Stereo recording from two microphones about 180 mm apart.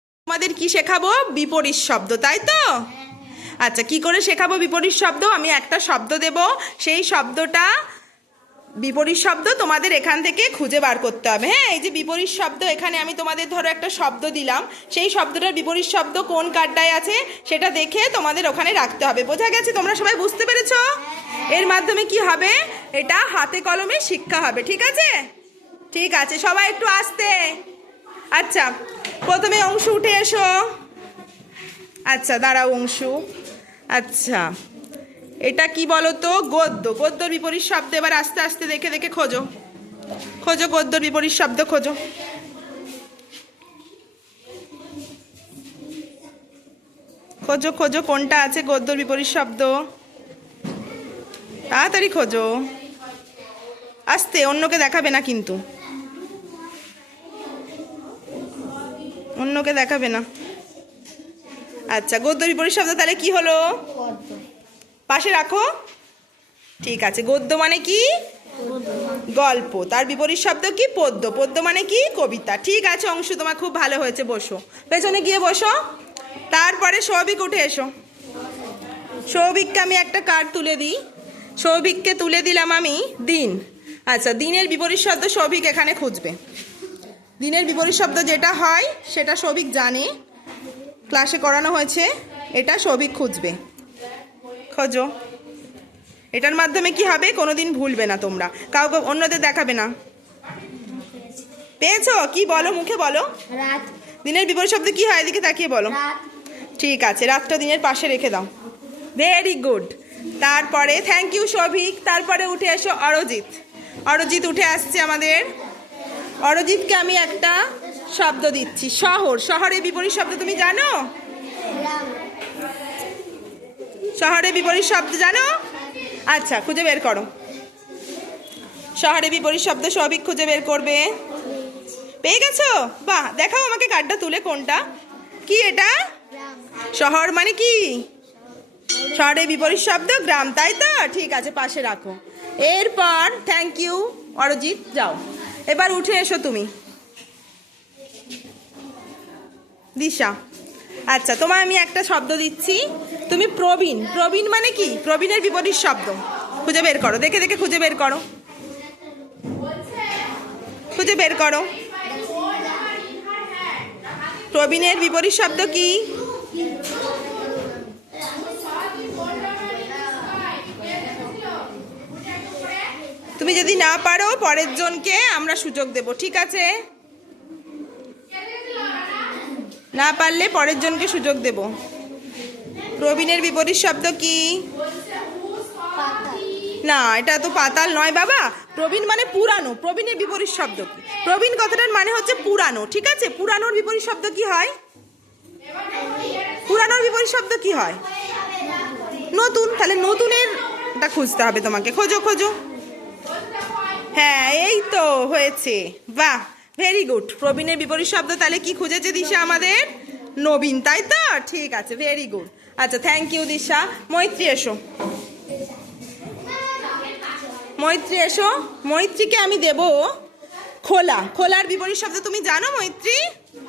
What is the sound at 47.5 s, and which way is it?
A man's voice, 5° right (ahead or behind).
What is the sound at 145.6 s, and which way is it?
A woman's voice, 15° right (ahead or behind).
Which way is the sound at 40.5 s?
Centre (ahead or behind).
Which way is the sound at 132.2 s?
Centre (ahead or behind).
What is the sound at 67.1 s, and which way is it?
A woman's voice, 10° right (ahead or behind).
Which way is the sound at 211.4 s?
15° right (ahead or behind).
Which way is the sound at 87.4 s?
25° right (ahead or behind).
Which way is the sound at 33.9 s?
5° right (ahead or behind).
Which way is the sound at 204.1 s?
10° right (ahead or behind).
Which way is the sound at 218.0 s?
15° right (ahead or behind).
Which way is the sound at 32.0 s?
15° right (ahead or behind).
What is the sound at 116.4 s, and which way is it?
A woman's voice, 15° right (ahead or behind).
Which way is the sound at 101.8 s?
10° right (ahead or behind).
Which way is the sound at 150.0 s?
5° right (ahead or behind).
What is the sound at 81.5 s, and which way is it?
A woman's voice, 15° right (ahead or behind).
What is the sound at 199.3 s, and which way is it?
Speech, 20° right (ahead or behind).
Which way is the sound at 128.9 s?
5° right (ahead or behind).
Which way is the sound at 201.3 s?
10° right (ahead or behind).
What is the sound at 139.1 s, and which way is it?
A woman's voice, 10° right (ahead or behind).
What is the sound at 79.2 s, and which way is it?
A woman's voice, 10° right (ahead or behind).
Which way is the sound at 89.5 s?
25° right (ahead or behind).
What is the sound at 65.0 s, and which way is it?
A woman's voice, 10° right (ahead or behind).